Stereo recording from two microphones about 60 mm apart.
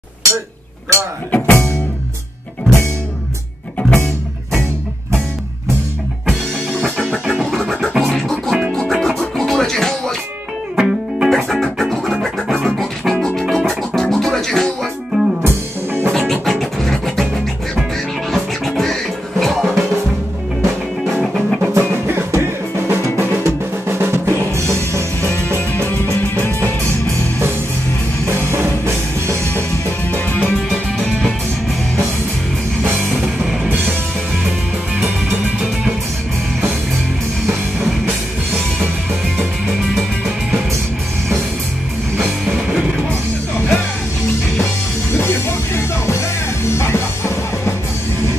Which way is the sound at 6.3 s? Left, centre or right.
Centre.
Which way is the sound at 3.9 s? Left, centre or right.
Left.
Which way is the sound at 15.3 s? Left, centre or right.
Right.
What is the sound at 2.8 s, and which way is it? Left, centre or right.
Music, right.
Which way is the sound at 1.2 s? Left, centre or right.
Left.